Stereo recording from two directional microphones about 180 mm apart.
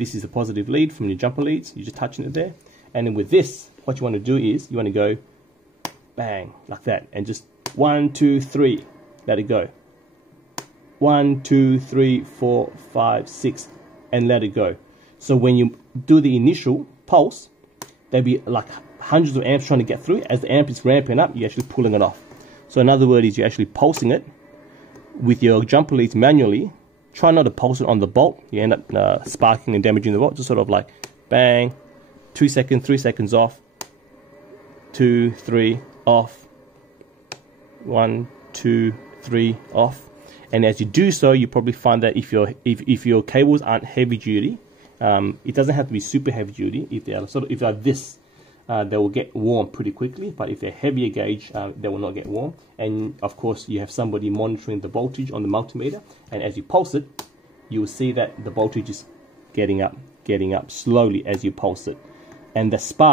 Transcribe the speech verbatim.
This is a positive lead from your jumper leads. You're just touching it there. And then with this, what you want to do is you want to go bang, like that. And just one, two, three, let it go. One, two, three, four, five, six, and let it go. So when you do the initial pulse, there'll be like hundreds of amps trying to get through. As the amp is ramping up, you're actually pulling it off. So in other words, is you're actually pulsing it with your jumper leads manually. Try not to pulse it on the bolt. You end up uh, sparking and damaging the bolt. Just sort of like bang, two seconds, three seconds off, two, three, off, one, two, three, off. And as you do so, you probably find that if your if if your cables aren't heavy duty, um, it doesn't have to be super heavy duty. If they are sort of if they're this, uh, they will get warm pretty quickly. But if they're heavier gauge, uh, they will not get warm. And of course, you have somebody monitoring the voltage on the multimeter. And as you pulse it, you will see that the voltage is getting up, getting up slowly as you pulse it, and the spark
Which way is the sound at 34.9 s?
50° right (ahead or behind).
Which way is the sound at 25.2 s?
50° right (ahead or behind).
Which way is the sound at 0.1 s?
50° right (ahead or behind).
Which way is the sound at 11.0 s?
45° right (ahead or behind).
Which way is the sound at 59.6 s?
50° right (ahead or behind).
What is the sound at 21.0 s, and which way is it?
Speech, 45° right (ahead or behind).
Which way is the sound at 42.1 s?
50° right (ahead or behind).